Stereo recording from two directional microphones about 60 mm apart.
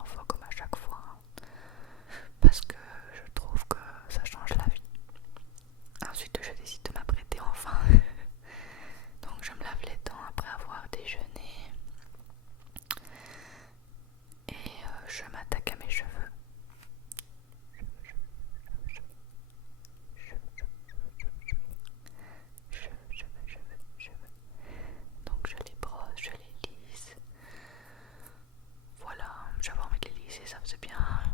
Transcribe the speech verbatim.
enfin comme à chaque fois, hein, parce que je trouve que ça change la vie. Ensuite je décide de m'apprêter enfin. Donc je me lave les dents après avoir déjeuné et euh, je m'attaque à mes cheveux. Donc je les brosse, je les lisse. Voilà, j'avais envie de les lisser, ça faisait bien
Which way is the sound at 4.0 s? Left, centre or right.
Left.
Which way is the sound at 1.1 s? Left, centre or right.
Centre.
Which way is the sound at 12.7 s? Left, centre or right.
Centre.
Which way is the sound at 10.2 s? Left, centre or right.
Left.